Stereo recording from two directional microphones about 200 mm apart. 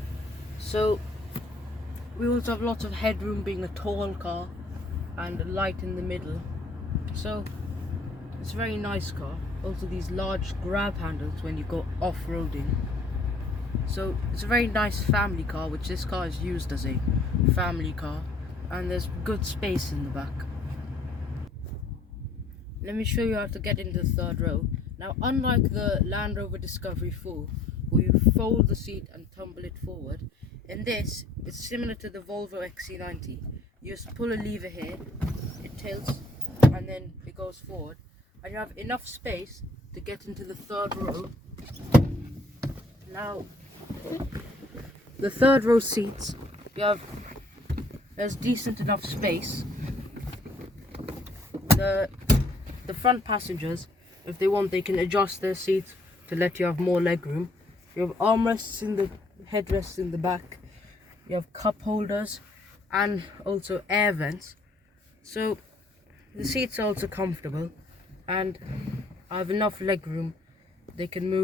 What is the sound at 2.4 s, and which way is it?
Speech, 5° left (ahead or behind).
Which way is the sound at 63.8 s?
5° right (ahead or behind).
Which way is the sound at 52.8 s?
25° right (ahead or behind).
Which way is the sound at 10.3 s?
Centre (ahead or behind).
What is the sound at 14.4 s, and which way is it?
Speech, centre (ahead or behind).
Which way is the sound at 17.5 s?
Centre (ahead or behind).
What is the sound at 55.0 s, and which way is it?
A man's voice, 5° right (ahead or behind).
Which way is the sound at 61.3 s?
25° right (ahead or behind).